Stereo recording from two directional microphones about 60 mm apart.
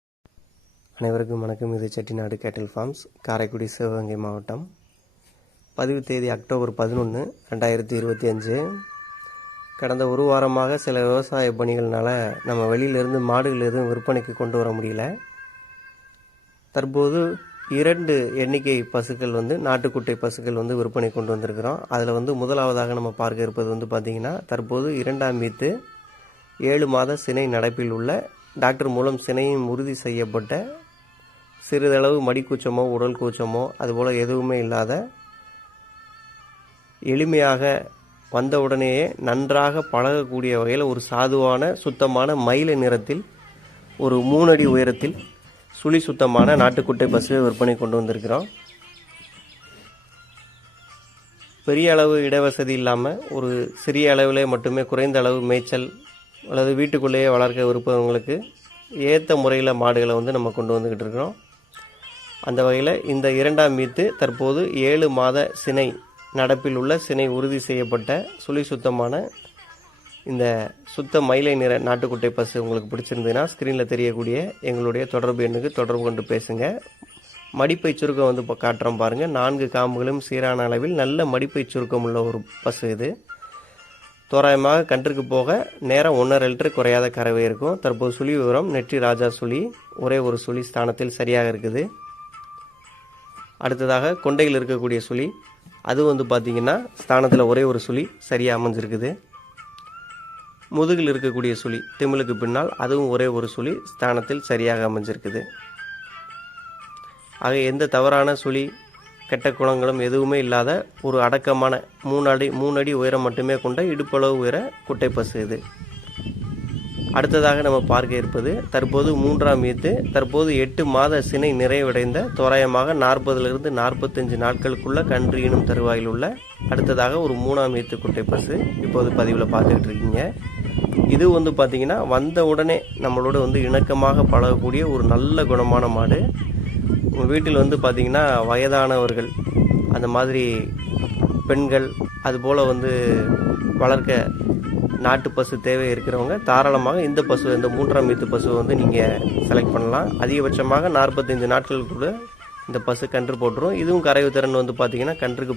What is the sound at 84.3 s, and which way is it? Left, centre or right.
Speech, centre.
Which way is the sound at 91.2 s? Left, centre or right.
Centre.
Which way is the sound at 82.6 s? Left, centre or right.
Left.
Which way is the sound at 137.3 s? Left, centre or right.
Left.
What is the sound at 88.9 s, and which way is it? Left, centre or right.
Speech, left.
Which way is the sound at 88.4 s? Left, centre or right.
Centre.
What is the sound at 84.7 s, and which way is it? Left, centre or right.
Speech, left.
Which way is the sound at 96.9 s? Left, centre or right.
Centre.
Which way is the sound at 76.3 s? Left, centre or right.
Left.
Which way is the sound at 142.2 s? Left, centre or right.
Left.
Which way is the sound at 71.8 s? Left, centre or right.
Centre.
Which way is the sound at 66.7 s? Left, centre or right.
Centre.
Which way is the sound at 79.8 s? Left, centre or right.
Centre.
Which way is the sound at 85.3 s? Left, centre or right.
Left.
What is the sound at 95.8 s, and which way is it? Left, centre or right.
Speech, centre.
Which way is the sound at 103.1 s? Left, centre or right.
Centre.